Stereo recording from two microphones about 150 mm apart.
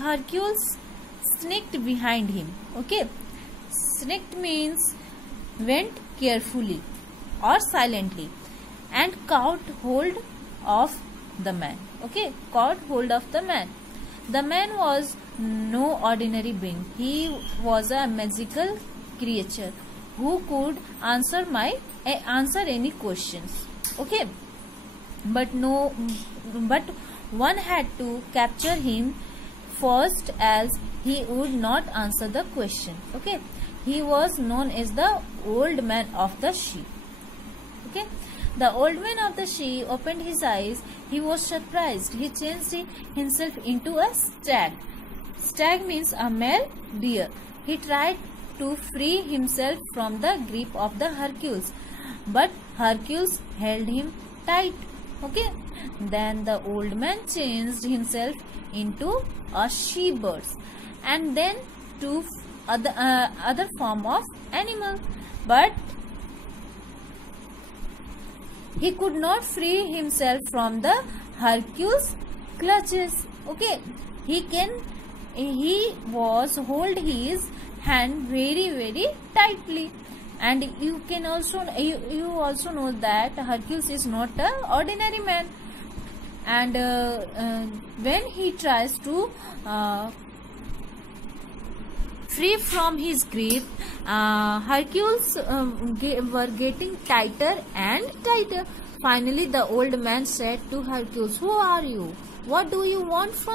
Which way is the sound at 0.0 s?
Centre (ahead or behind).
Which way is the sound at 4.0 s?
Centre (ahead or behind).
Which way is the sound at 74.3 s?
10° right (ahead or behind).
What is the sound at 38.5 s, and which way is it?
A woman's voice, 15° right (ahead or behind).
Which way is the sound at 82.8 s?
10° right (ahead or behind).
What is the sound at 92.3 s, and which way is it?
A woman's voice, centre (ahead or behind).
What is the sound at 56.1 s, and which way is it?
A woman's voice, 10° right (ahead or behind).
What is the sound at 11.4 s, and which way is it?
A woman's voice, 5° right (ahead or behind).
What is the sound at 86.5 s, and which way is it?
A woman's voice, 15° right (ahead or behind).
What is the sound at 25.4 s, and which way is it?
A woman's voice, 5° right (ahead or behind).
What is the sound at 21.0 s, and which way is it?
A woman's voice, 10° right (ahead or behind).